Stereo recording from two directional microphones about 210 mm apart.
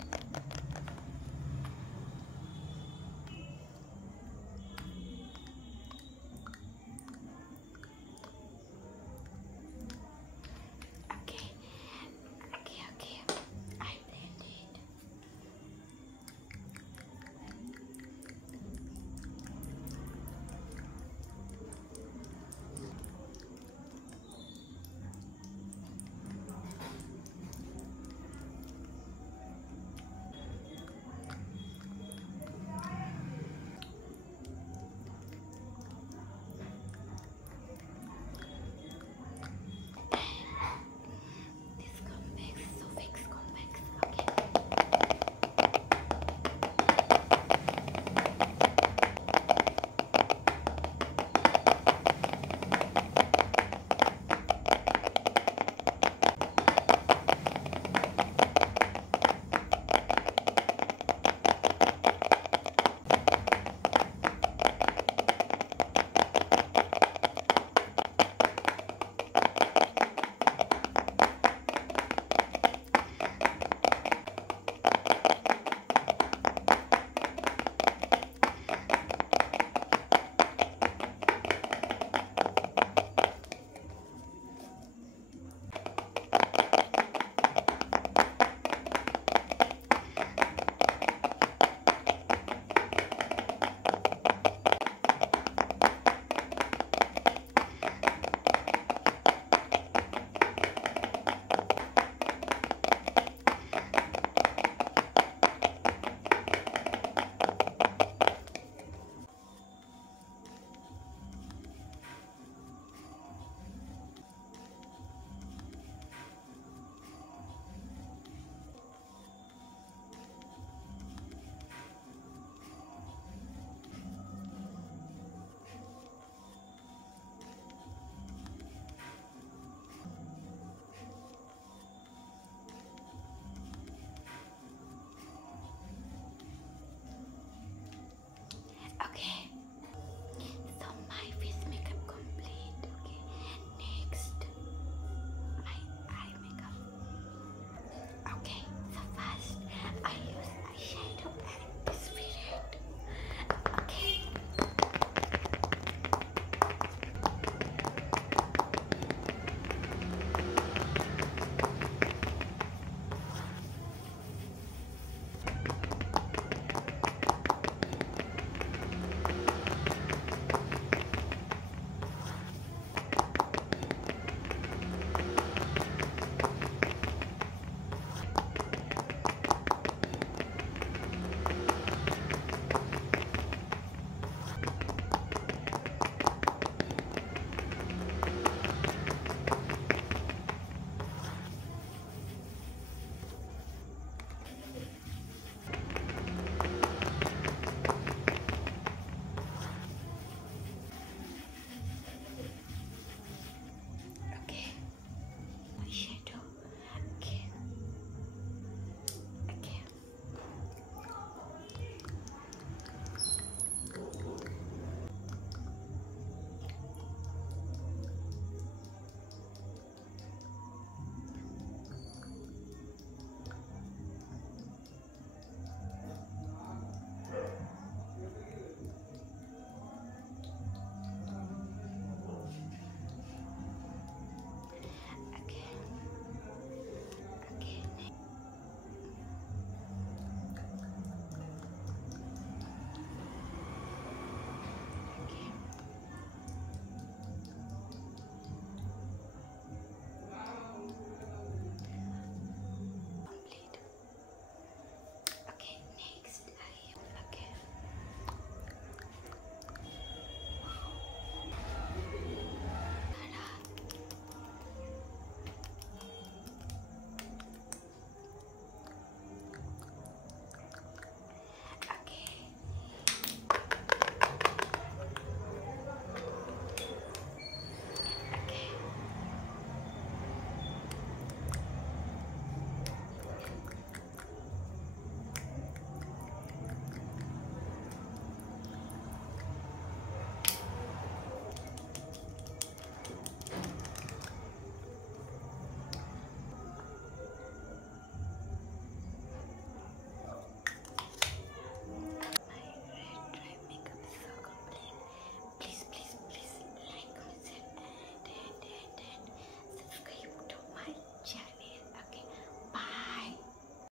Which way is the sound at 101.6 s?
10° left (ahead or behind).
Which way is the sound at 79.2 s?
20° left (ahead or behind).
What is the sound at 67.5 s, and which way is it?
Clapping, 20° left (ahead or behind).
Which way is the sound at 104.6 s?
5° left (ahead or behind).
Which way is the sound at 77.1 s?
Centre (ahead or behind).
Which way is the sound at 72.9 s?
Centre (ahead or behind).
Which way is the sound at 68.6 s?
Centre (ahead or behind).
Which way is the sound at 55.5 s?
25° left (ahead or behind).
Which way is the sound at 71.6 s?
Centre (ahead or behind).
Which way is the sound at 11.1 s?
Centre (ahead or behind).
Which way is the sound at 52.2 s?
5° left (ahead or behind).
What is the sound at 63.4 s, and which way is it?
Clapping, 5° left (ahead or behind).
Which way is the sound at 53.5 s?
5° left (ahead or behind).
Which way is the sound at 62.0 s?
15° left (ahead or behind).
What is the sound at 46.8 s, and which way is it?
Tap, 20° left (ahead or behind).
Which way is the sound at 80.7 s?
5° left (ahead or behind).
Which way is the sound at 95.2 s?
20° left (ahead or behind).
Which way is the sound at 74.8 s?
15° left (ahead or behind).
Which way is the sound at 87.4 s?
20° left (ahead or behind).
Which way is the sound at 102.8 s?
15° left (ahead or behind).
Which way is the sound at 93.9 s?
5° left (ahead or behind).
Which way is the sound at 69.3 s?
15° left (ahead or behind).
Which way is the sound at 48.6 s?
20° left (ahead or behind).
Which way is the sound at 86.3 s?
15° left (ahead or behind).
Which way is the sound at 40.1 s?
5° left (ahead or behind).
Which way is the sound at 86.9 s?
5° left (ahead or behind).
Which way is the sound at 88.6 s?
Centre (ahead or behind).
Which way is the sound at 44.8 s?
20° left (ahead or behind).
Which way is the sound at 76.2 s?
20° left (ahead or behind).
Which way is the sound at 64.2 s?
10° left (ahead or behind).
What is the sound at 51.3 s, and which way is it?
Tap, 10° left (ahead or behind).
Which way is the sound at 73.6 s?
15° left (ahead or behind).